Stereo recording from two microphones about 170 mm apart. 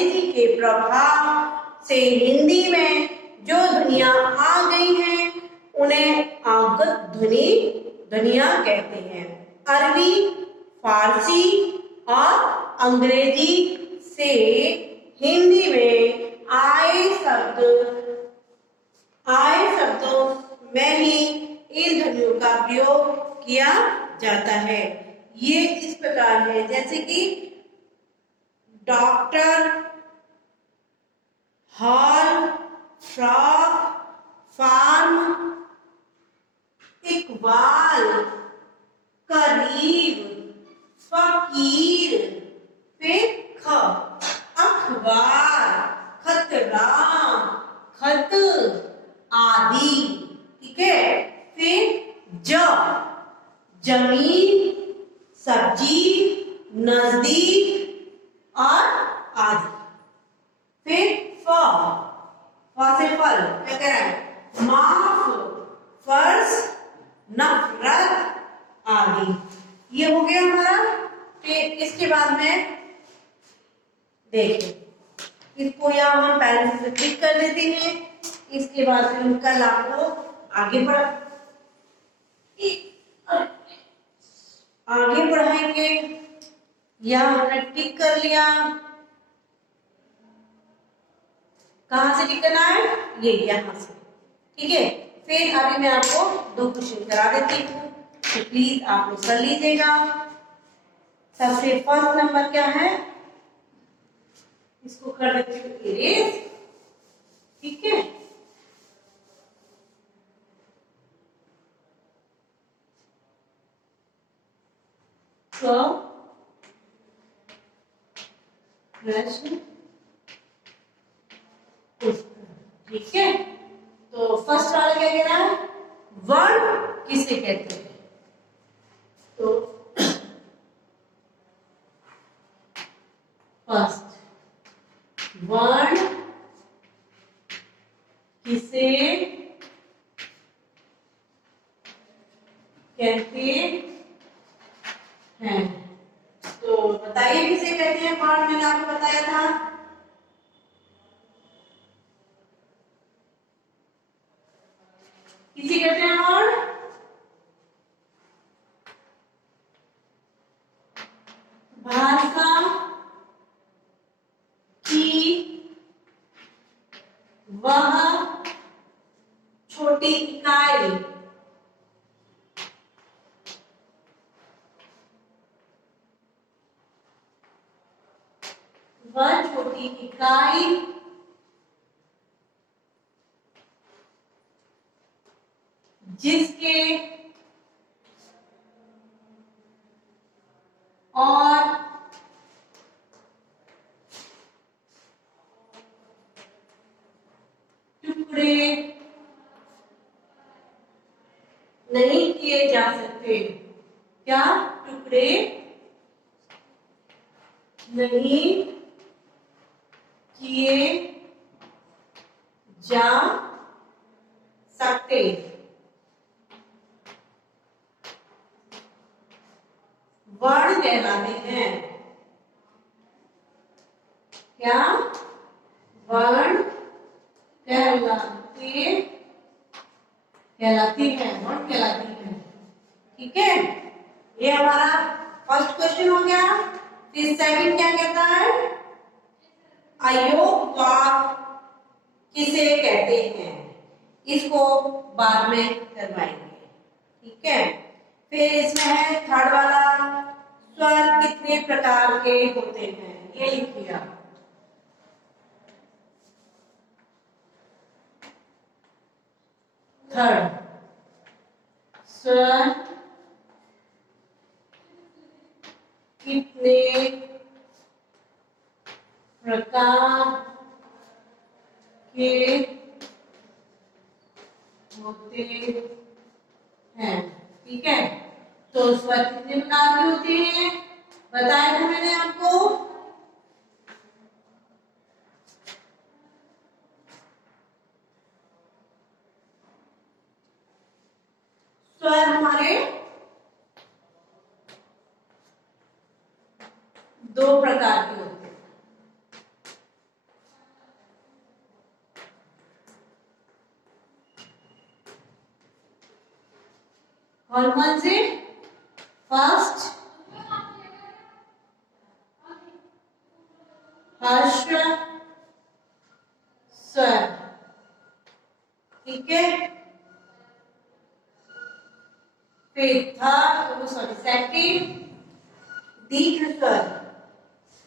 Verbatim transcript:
के प्रभाव से हिंदी में जो ध्वनियां आ गई हैं उन्हें आगत ध्वनि ध्वनियां कहते हैं। अरबी, फारसी और अंग्रेजी से हिंदी में आए शब्द आए शब्दों में ही इन ध्वनियों का प्रयोग किया जाता है। ये इस प्रकार है, जैसे कि doctor, hall, frock, farm, Iqbal, करीब, फकीर, फिर ख, अखबार, खतरा, खत आदि। ठीक है, फिर ज, जमीन, सब्जी, नजदीक और आदि। फिर फ, फ से फल, क्या कह रहा है? माफ, फर्ज, नफरत आदि। ये हो गया हमारा। फिर इसके बाद में देखिए, इसको यहाँ हम पहले से क्लिक कर लेते हैं। इसके बाद फिर हम कल आपको आगे बढ़ा आगे बढ़ाएंगे। यह हमने टिक कर लिया। कहाँ से टिक करना है? ये यहाँ से। ठीक है, फिर अभी मैं आपको दो क्वेश्चन करा देती हूँ, तो प्लीज आप लोग कर लीजिएगा। सबसे फर्स्ट नंबर क्या है, इसको कर देती हूँ इरेज। ठीक है, तो प्रश्न ठीक है, तो फर्स्ट वाला क्या कह रहा है? वर्ण किसे कहते हैं? तो फर्स्ट, वर्ण किसे कहते हैं? तो बताइए किसे कहते हैं वर्ण? मैंने आपको बताया था किसे कहते हैं वर्ण? भाषा की वह छोटी इकाई वह छोटी इकाई जिसके और टुकड़े नहीं किए जा सकते। क्या? टुकड़े नहीं किए जा सकते। वर्ण कहलाते हैं। क्या? वर्ण कहलाते कहलाती है वर्ण कहलाती है। ठीक है, ये हमारा फर्स्ट क्वेश्चन हो गया। फिर सेकंड क्या कहता है? अयोग्य वाक्य किसे कहते हैं? इसको बाद में करवाएंगे। ठीक है, फिर इसमें है थर्ड वाला, स्वर कितने प्रकार के होते हैं? ये लिखिए आप। थर्ड, स्वर कितने प्रकार के होते हैं? ठीक है, तो स्वर कितने प्रकार के होते हैं बताया था मैंने आपको। स्वर हमारे दो प्रकार के होते हैं। कौन कौन से? फर्स्ट हर्ष स्वर। ठीक है, फिर थर्ड सॉरी सेकंड दीर्घ स्वर।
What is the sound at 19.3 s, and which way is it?
A woman's voice, 10° right (ahead or behind).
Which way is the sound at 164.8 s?
10° right (ahead or behind).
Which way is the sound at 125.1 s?
10° right (ahead or behind).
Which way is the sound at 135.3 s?
10° right (ahead or behind).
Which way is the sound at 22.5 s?
10° right (ahead or behind).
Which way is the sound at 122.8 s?
10° right (ahead or behind).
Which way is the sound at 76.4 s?
10° right (ahead or behind).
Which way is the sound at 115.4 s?
15° right (ahead or behind).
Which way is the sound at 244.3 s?
10° right (ahead or behind).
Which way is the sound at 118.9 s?
10° right (ahead or behind).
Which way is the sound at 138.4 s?
10° right (ahead or behind).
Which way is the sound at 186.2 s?
10° right (ahead or behind).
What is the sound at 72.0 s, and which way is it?
A woman's voice, 10° right (ahead or behind).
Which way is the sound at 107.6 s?
10° right (ahead or behind).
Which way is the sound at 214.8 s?
10° right (ahead or behind).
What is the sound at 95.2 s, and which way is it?
A woman's voice, 15° right (ahead or behind).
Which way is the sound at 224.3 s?
10° right (ahead or behind).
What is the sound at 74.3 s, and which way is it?
A woman's voice, 15° right (ahead or behind).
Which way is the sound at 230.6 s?
10° right (ahead or behind).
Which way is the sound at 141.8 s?
15° right (ahead or behind).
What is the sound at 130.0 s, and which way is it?
Cough, 15° right (ahead or behind).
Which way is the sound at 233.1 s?
10° right (ahead or behind).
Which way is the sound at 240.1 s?
10° right (ahead or behind).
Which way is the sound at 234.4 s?
10° right (ahead or behind).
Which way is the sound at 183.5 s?
10° right (ahead or behind).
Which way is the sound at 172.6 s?
15° right (ahead or behind).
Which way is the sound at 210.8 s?
10° right (ahead or behind).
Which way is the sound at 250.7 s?
10° right (ahead or behind).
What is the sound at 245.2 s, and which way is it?
A woman's voice, 10° right (ahead or behind).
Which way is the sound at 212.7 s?
10° right (ahead or behind).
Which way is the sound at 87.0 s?
15° right (ahead or behind).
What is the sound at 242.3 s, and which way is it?
A woman's voice, 10° right (ahead or behind).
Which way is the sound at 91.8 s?
15° right (ahead or behind).